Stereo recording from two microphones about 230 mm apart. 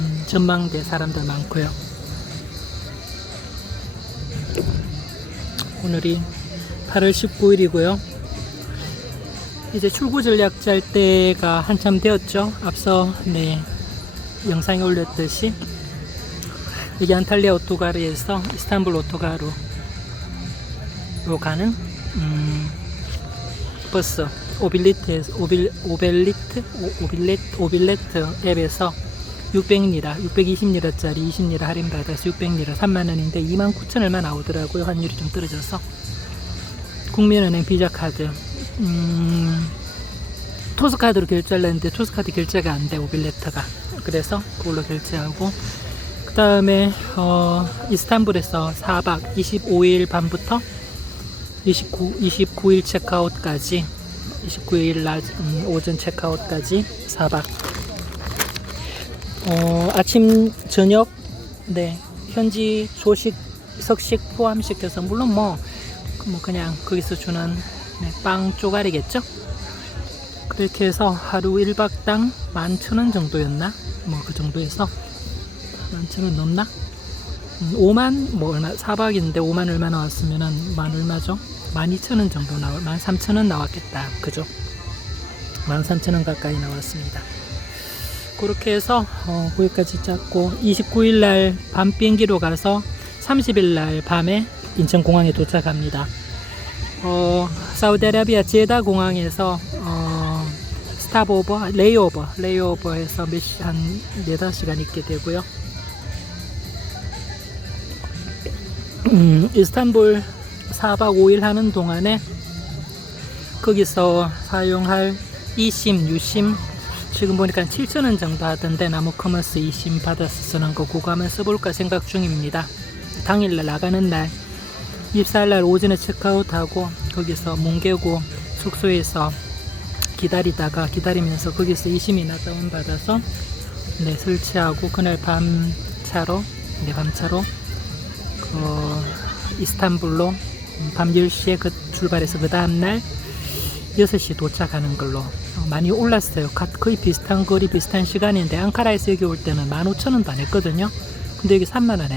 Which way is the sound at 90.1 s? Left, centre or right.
Right.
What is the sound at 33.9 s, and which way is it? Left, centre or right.
Speech, centre.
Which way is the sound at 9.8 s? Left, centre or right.
Centre.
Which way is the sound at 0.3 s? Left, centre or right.
Centre.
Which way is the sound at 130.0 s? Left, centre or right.
Centre.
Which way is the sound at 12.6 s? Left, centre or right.
Left.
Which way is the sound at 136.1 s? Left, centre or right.
Centre.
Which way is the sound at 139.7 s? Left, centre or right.
Centre.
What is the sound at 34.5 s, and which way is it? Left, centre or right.
Speech, centre.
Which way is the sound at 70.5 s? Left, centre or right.
Centre.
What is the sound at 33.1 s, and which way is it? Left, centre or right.
Speech, centre.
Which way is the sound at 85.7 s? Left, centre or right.
Centre.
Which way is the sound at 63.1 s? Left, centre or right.
Centre.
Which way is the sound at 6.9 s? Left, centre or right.
Left.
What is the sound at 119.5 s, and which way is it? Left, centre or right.
Speech, left.